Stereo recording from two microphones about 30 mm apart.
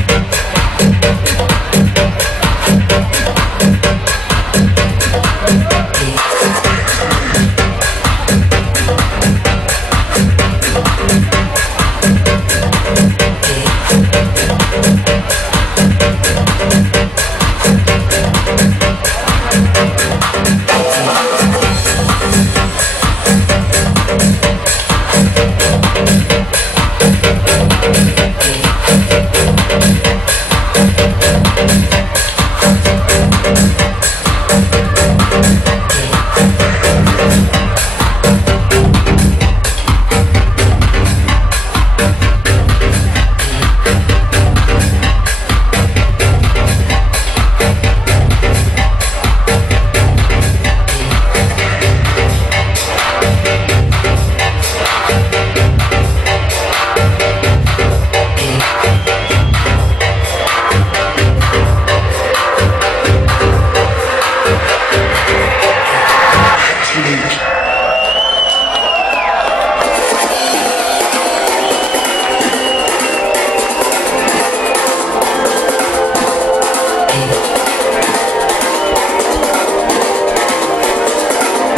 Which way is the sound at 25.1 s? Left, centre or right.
Right.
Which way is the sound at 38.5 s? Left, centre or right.
Left.